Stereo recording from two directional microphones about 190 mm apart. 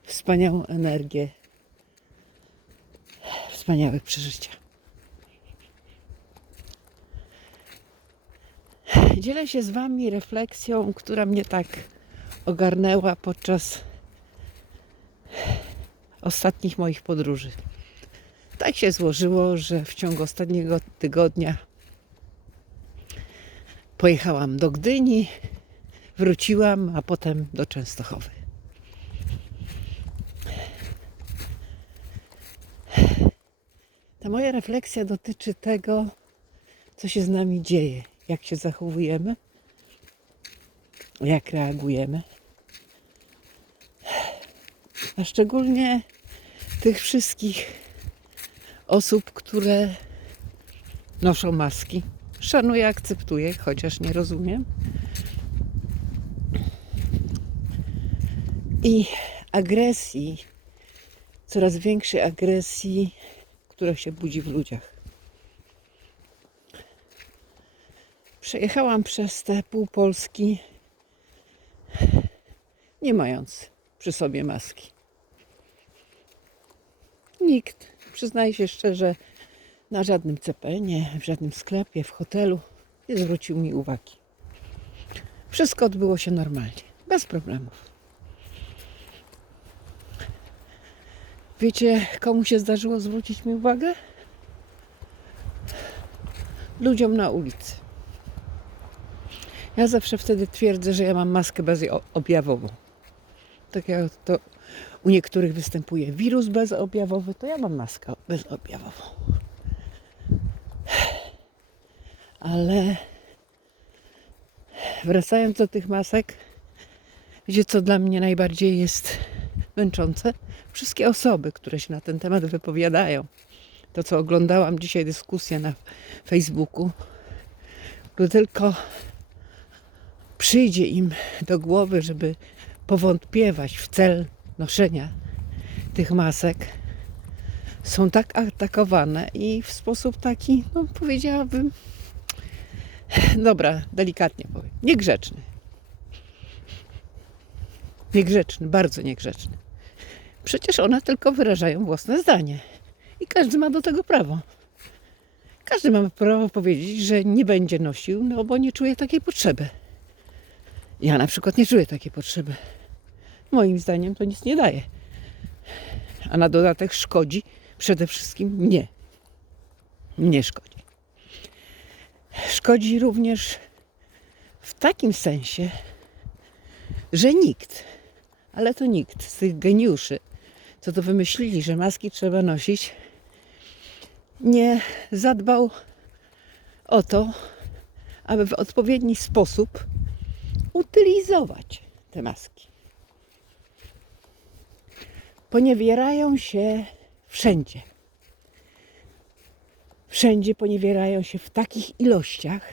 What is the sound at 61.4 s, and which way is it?
Speech, 35° right (ahead or behind).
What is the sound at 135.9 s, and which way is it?
Speech, 35° right (ahead or behind).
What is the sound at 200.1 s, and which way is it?
A woman's voice, 40° right (ahead or behind).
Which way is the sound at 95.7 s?
50° left (ahead or behind).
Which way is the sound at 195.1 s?
45° right (ahead or behind).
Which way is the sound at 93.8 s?
40° right (ahead or behind).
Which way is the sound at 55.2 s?
55° left (ahead or behind).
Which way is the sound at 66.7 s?
40° right (ahead or behind).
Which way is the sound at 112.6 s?
40° right (ahead or behind).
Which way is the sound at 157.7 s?
40° right (ahead or behind).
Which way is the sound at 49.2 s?
45° right (ahead or behind).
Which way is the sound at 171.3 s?
45° right (ahead or behind).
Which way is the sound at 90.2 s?
40° right (ahead or behind).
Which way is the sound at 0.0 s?
40° right (ahead or behind).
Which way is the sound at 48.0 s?
55° left (ahead or behind).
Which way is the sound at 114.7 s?
35° right (ahead or behind).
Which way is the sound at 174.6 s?
40° right (ahead or behind).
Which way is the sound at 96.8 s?
35° right (ahead or behind).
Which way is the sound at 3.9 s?
40° right (ahead or behind).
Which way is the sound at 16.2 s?
30° right (ahead or behind).